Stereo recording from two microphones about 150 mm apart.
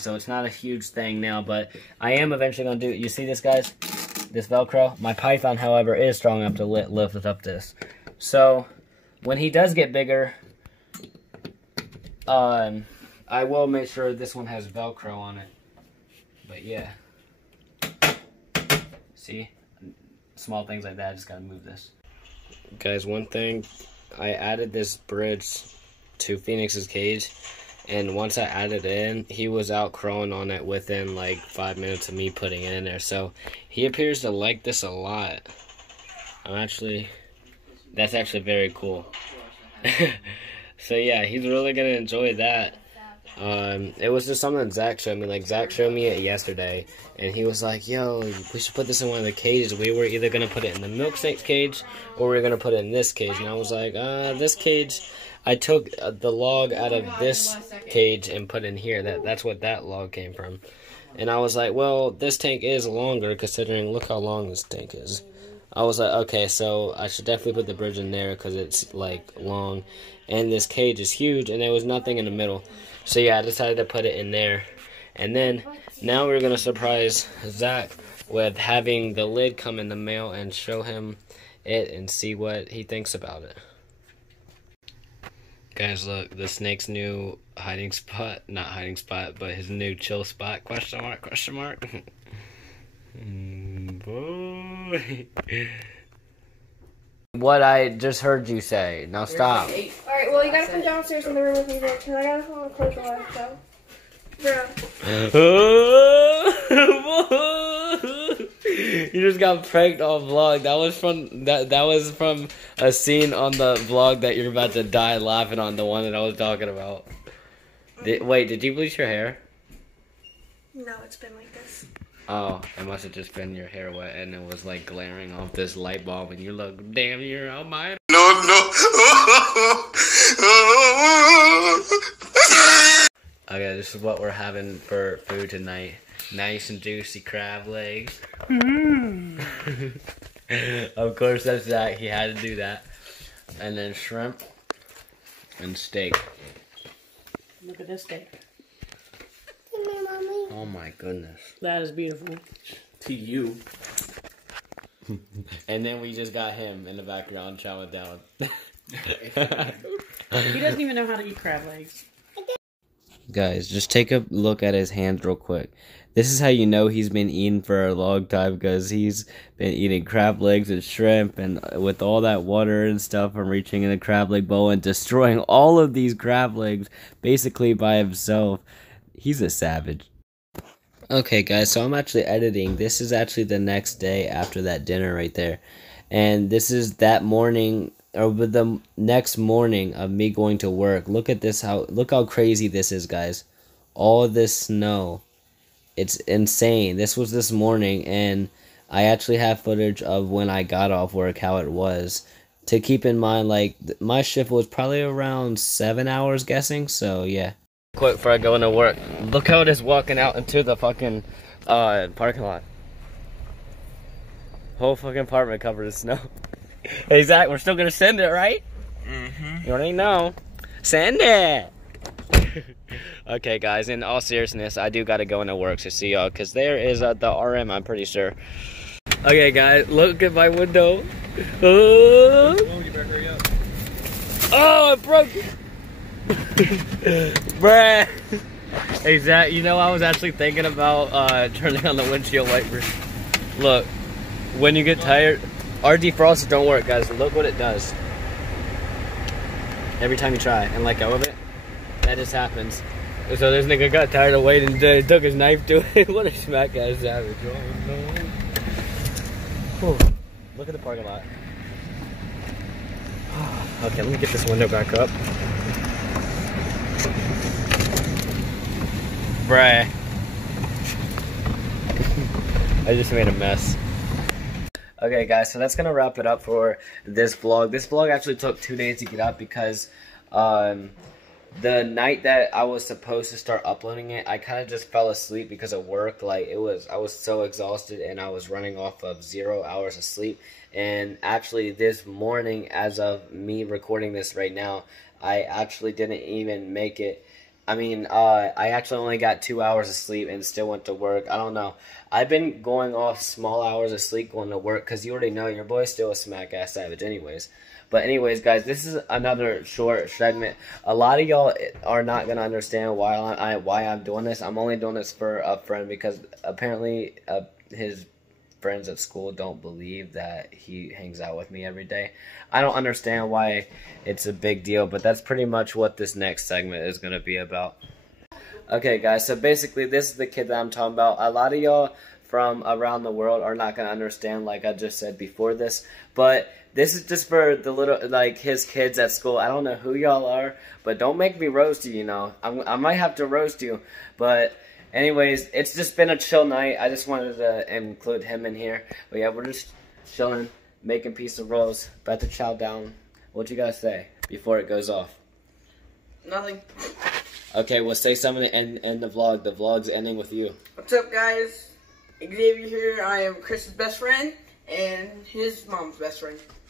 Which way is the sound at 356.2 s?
5° right (ahead or behind).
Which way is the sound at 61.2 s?
35° right (ahead or behind).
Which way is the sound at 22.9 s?
15° right (ahead or behind).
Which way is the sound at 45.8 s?
10° right (ahead or behind).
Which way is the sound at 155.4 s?
40° right (ahead or behind).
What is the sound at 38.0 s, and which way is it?
Speech, 50° right (ahead or behind).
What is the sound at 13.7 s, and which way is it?
Speech, centre (ahead or behind).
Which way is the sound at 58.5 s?
5° left (ahead or behind).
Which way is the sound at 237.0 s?
45° left (ahead or behind).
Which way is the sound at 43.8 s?
25° right (ahead or behind).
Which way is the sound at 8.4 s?
15° left (ahead or behind).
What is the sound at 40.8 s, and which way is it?
Speech, 50° right (ahead or behind).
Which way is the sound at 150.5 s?
20° right (ahead or behind).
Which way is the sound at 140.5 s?
Centre (ahead or behind).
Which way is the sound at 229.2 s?
75° left (ahead or behind).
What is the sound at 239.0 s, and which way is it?
Speech, 15° right (ahead or behind).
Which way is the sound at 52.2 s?
20° right (ahead or behind).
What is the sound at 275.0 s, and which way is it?
Speech, 10° right (ahead or behind).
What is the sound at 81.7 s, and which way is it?
Speech, 10° right (ahead or behind).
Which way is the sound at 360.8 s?
20° right (ahead or behind).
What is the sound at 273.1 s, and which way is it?
Speech, 10° right (ahead or behind).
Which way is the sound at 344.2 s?
15° right (ahead or behind).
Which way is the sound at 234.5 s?
30° left (ahead or behind).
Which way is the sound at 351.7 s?
15° right (ahead or behind).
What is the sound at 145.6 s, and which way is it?
A child's voice, 5° right (ahead or behind).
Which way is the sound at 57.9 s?
20° right (ahead or behind).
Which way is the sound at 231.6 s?
75° left (ahead or behind).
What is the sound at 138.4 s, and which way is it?
Speech, 90° left.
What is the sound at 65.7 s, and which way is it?
Speech, 25° right (ahead or behind).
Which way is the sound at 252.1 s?
10° left (ahead or behind).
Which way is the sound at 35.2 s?
35° right (ahead or behind).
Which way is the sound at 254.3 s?
40° right (ahead or behind).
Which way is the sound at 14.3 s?
20° right (ahead or behind).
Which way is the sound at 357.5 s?
40° right (ahead or behind).